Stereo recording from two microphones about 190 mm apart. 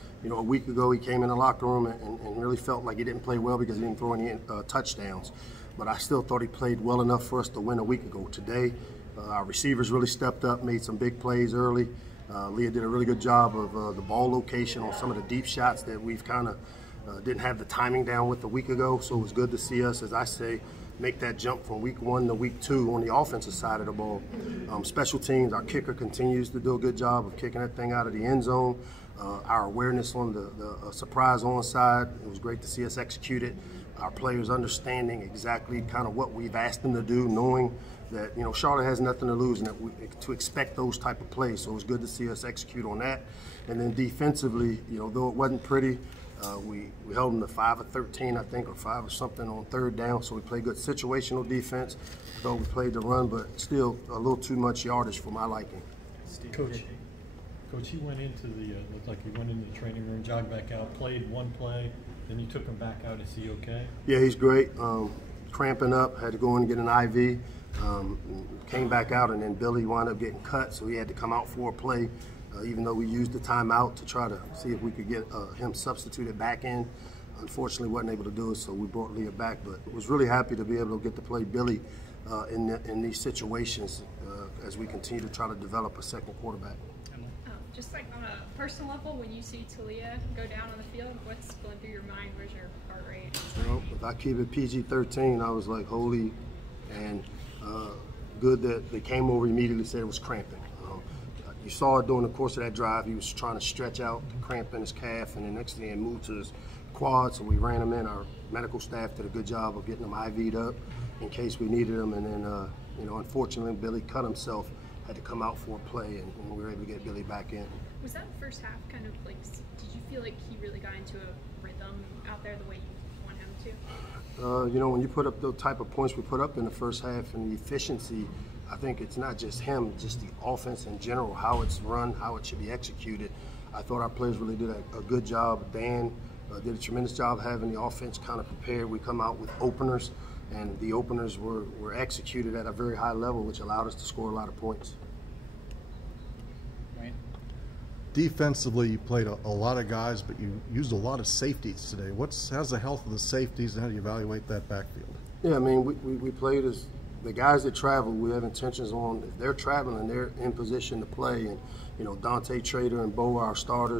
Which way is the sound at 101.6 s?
Centre (ahead or behind).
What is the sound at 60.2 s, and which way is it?
Speech, 65° left (ahead or behind).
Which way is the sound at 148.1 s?
20° left (ahead or behind).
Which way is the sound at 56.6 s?
60° left (ahead or behind).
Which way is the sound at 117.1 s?
Centre (ahead or behind).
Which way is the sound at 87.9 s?
60° right (ahead or behind).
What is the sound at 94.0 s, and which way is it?
Speech, centre (ahead or behind).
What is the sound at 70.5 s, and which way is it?
Speech, centre (ahead or behind).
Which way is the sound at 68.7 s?
5° left (ahead or behind).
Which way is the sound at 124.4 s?
Centre (ahead or behind).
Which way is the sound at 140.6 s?
Centre (ahead or behind).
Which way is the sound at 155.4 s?
Centre (ahead or behind).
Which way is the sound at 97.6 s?
Centre (ahead or behind).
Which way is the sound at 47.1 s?
Centre (ahead or behind).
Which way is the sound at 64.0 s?
Centre (ahead or behind).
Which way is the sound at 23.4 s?
Centre (ahead or behind).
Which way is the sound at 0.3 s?
Centre (ahead or behind).